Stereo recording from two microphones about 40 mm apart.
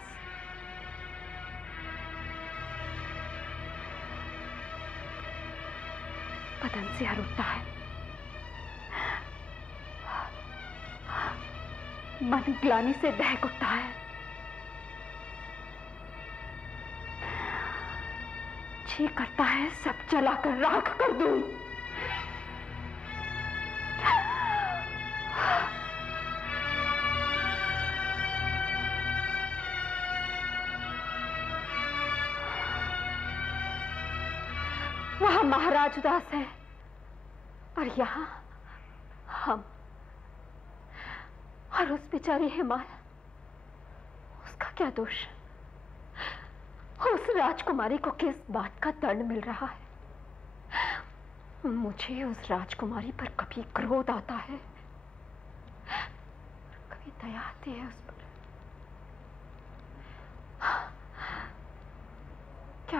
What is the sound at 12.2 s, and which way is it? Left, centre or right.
Speech, left.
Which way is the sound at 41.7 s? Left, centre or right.
Left.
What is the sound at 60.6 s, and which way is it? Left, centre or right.
Gasp, left.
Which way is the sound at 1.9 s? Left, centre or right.
Left.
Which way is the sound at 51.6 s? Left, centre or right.
Left.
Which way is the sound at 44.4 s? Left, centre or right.
Left.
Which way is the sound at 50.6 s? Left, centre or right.
Left.